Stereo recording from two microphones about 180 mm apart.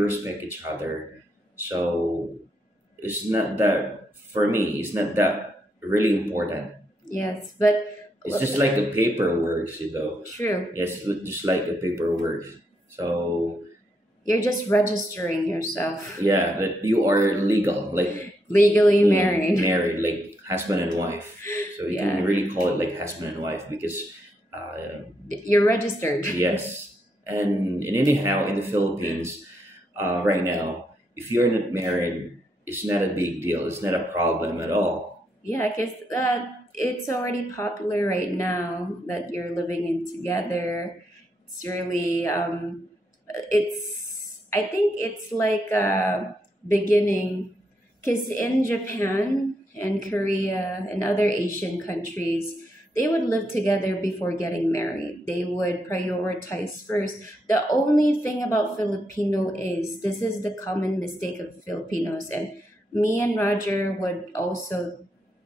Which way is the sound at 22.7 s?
15° right (ahead or behind).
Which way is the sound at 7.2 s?
15° left (ahead or behind).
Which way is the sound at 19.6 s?
15° right (ahead or behind).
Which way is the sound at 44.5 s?
15° left (ahead or behind).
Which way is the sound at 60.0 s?
20° left (ahead or behind).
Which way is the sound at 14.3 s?
15° left (ahead or behind).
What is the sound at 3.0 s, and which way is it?
Speech, 10° right (ahead or behind).